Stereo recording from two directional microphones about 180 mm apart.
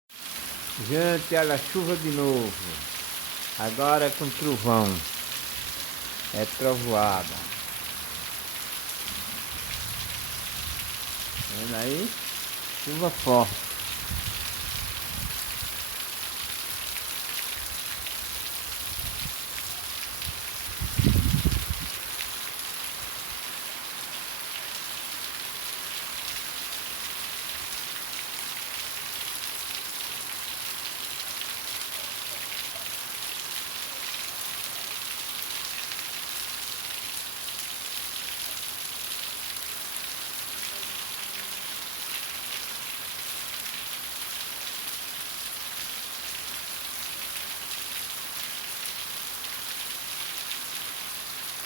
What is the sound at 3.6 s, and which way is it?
Speech, 15° left (ahead or behind).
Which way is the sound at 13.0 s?
30° left (ahead or behind).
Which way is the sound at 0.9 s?
15° left (ahead or behind).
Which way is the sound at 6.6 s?
30° left (ahead or behind).